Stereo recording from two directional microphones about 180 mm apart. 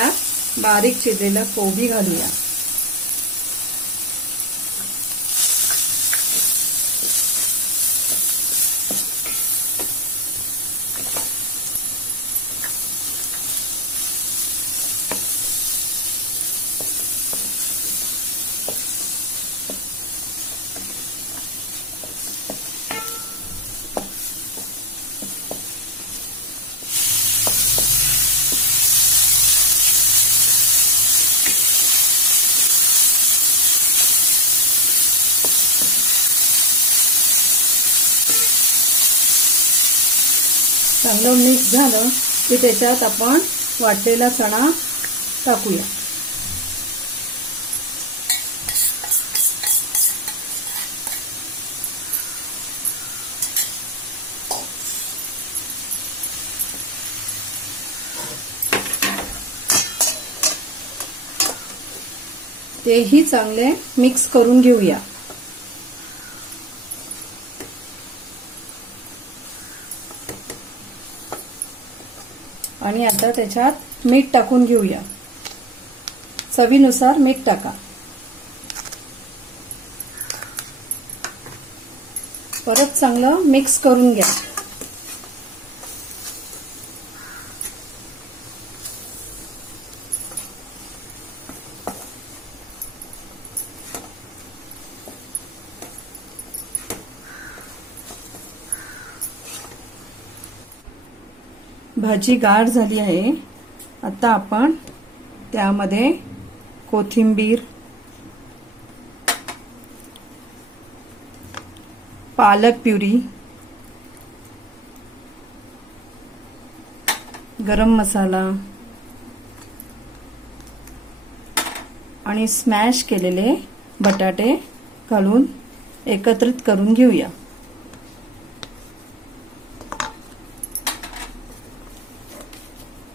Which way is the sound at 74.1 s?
40° right (ahead or behind).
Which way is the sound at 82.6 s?
45° right (ahead or behind).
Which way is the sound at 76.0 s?
35° right (ahead or behind).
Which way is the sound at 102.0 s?
25° right (ahead or behind).